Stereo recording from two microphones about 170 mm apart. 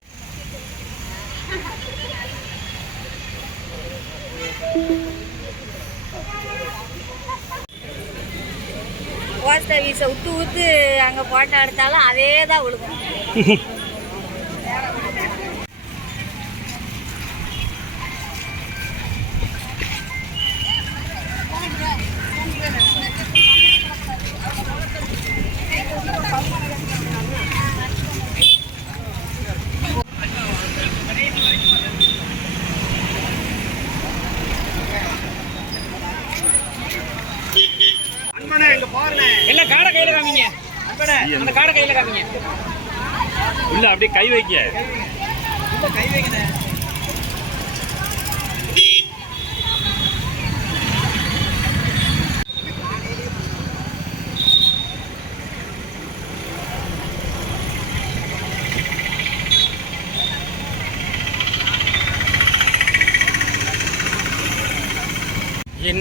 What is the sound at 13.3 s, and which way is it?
Speech, centre (ahead or behind).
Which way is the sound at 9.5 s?
40° right (ahead or behind).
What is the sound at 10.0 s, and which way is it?
Speech, 40° right (ahead or behind).